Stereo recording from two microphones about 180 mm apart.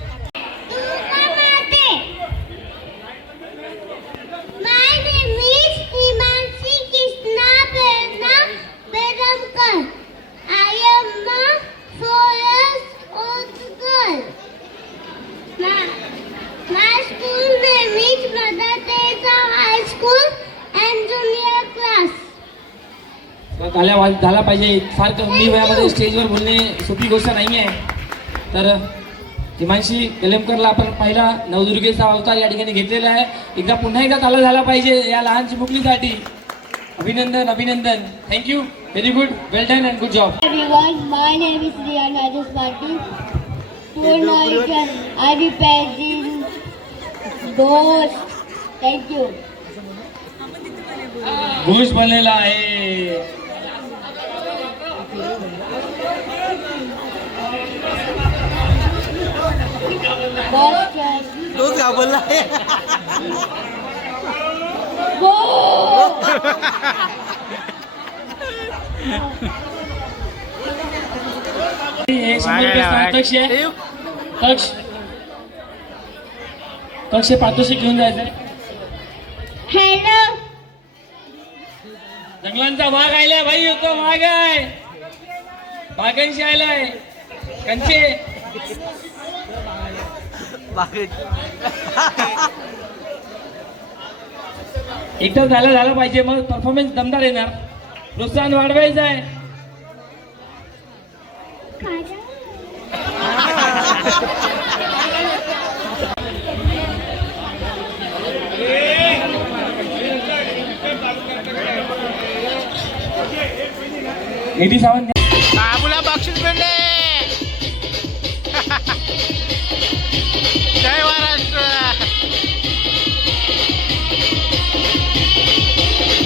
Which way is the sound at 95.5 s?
75° right (ahead or behind).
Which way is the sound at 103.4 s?
30° right (ahead or behind).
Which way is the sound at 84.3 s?
75° right (ahead or behind).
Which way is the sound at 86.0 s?
70° right (ahead or behind).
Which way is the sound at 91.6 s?
20° left (ahead or behind).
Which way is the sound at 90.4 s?
15° left (ahead or behind).